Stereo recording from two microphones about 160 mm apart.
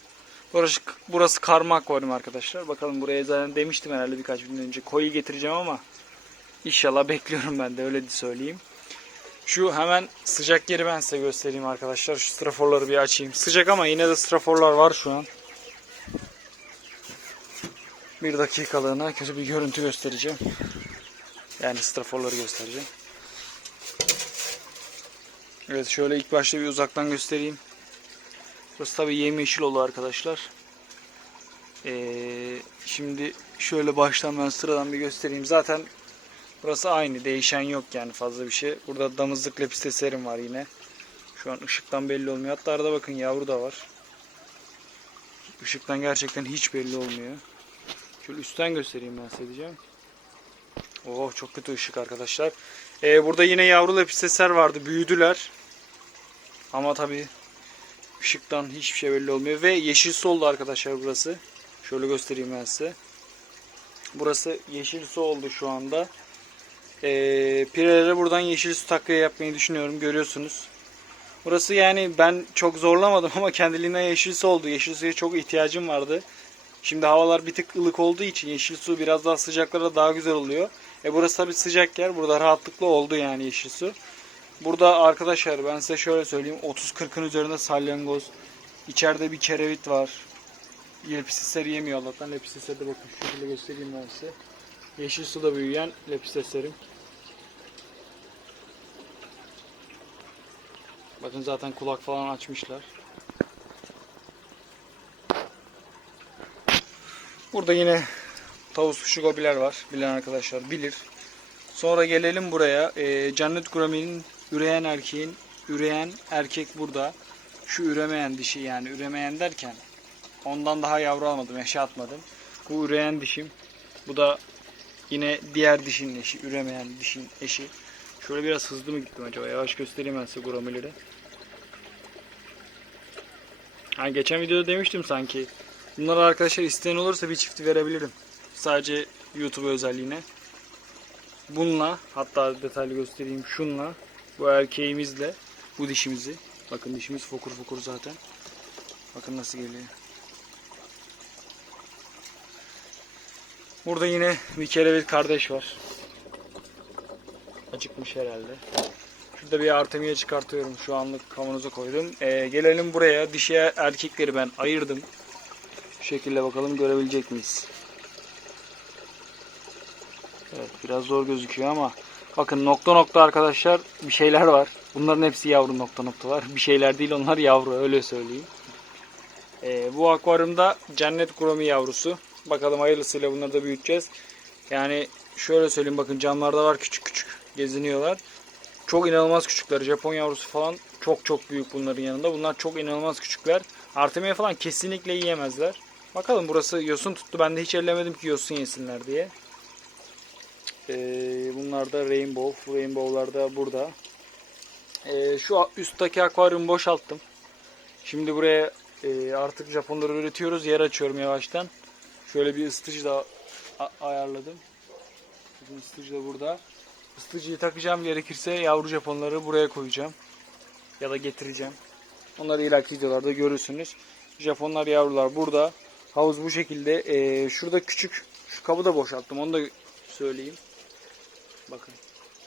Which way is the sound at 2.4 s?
10° left (ahead or behind).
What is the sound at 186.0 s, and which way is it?
Speech, 5° right (ahead or behind).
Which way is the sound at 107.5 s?
30° left (ahead or behind).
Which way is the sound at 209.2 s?
15° left (ahead or behind).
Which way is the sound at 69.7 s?
5° right (ahead or behind).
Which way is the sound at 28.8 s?
5° left (ahead or behind).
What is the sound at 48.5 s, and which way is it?
Speech, 5° left (ahead or behind).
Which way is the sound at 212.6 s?
15° left (ahead or behind).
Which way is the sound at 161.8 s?
15° left (ahead or behind).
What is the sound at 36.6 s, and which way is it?
Speech, 5° left (ahead or behind).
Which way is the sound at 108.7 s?
Centre (ahead or behind).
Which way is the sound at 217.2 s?
25° left (ahead or behind).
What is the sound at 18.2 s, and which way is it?
Speech, 15° left (ahead or behind).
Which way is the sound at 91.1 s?
10° right (ahead or behind).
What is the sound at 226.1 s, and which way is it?
Speech, 20° left (ahead or behind).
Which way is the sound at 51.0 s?
Centre (ahead or behind).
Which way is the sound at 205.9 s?
Centre (ahead or behind).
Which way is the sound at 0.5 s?
Centre (ahead or behind).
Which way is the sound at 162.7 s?
15° left (ahead or behind).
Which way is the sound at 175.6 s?
Centre (ahead or behind).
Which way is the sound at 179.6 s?
Centre (ahead or behind).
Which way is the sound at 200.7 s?
5° left (ahead or behind).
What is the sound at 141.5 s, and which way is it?
Speech, 10° right (ahead or behind).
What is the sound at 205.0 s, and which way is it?
Speech, 25° left (ahead or behind).